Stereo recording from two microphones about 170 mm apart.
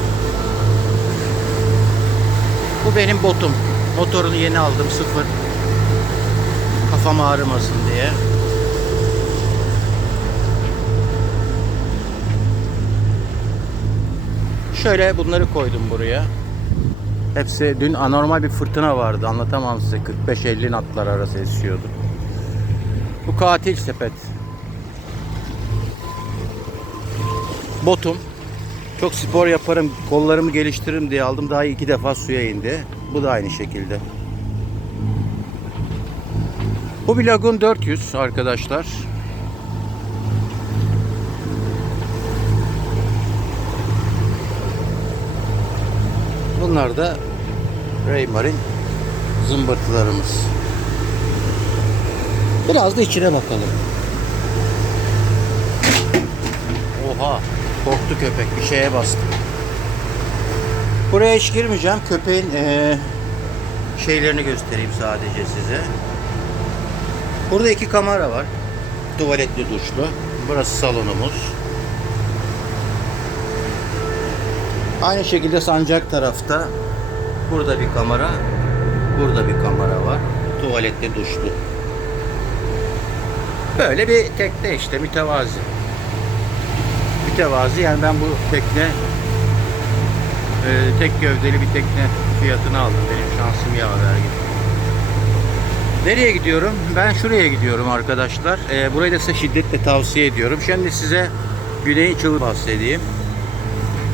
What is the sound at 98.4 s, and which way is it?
Speech, centre (ahead or behind).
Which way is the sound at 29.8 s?
20° left (ahead or behind).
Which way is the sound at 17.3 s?
15° left (ahead or behind).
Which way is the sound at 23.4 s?
10° left (ahead or behind).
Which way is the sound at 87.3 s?
10° left (ahead or behind).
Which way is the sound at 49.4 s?
30° left (ahead or behind).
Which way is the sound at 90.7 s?
5° left (ahead or behind).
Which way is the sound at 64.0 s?
30° left (ahead or behind).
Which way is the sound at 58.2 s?
5° left (ahead or behind).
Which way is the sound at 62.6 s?
30° left (ahead or behind).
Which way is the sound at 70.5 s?
15° left (ahead or behind).